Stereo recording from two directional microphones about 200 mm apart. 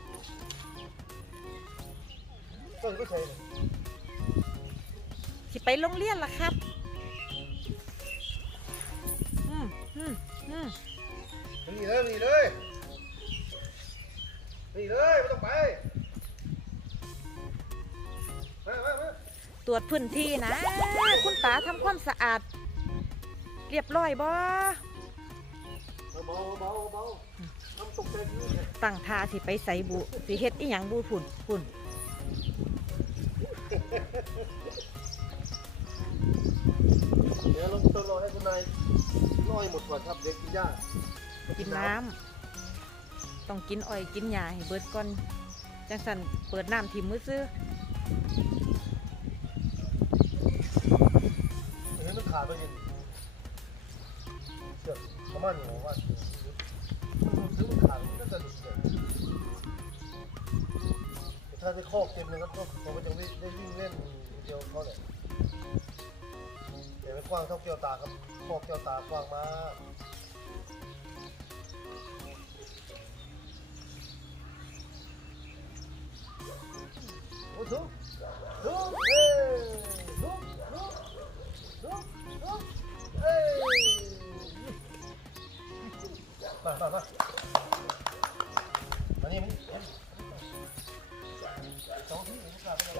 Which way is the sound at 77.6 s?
20° right (ahead or behind).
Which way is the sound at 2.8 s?
20° right (ahead or behind).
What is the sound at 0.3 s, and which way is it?
Music, 25° right (ahead or behind).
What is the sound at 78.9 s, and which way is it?
Music, centre (ahead or behind).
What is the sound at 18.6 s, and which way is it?
Music, 55° right (ahead or behind).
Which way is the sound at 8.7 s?
5° left (ahead or behind).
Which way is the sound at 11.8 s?
55° right (ahead or behind).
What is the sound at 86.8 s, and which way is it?
Music, 20° right (ahead or behind).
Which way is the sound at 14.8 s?
50° right (ahead or behind).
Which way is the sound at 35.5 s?
Centre (ahead or behind).